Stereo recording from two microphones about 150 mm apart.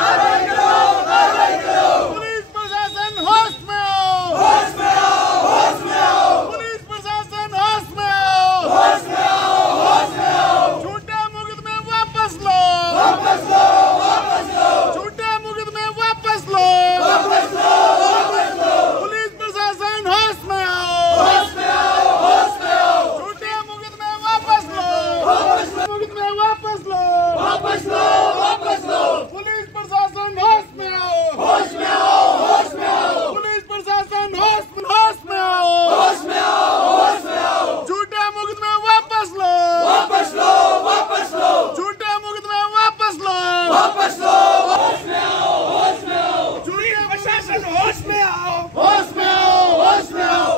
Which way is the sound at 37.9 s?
5° left (ahead or behind).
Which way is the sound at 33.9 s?
45° left (ahead or behind).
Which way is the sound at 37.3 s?
25° left (ahead or behind).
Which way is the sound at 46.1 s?
35° right (ahead or behind).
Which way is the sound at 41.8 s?
Centre (ahead or behind).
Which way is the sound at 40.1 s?
20° left (ahead or behind).